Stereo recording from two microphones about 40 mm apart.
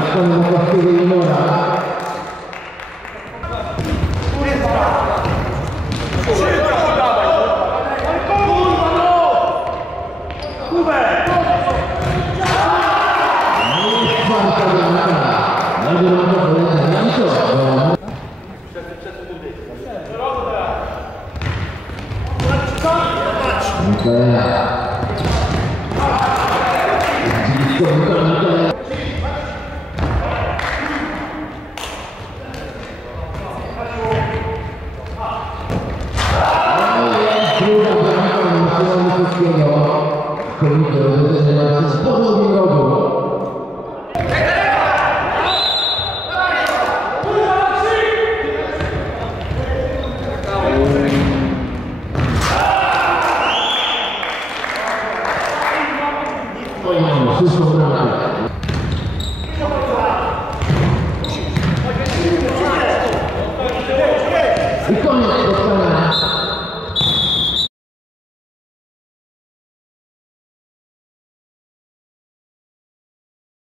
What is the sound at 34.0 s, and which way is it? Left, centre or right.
Basketball bounce, centre.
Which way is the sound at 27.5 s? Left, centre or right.
Centre.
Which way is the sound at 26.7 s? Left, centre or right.
Centre.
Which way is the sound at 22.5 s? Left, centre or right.
Centre.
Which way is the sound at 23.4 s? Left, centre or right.
Centre.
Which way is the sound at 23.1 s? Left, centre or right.
Centre.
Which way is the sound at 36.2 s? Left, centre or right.
Centre.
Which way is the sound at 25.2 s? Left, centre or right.
Centre.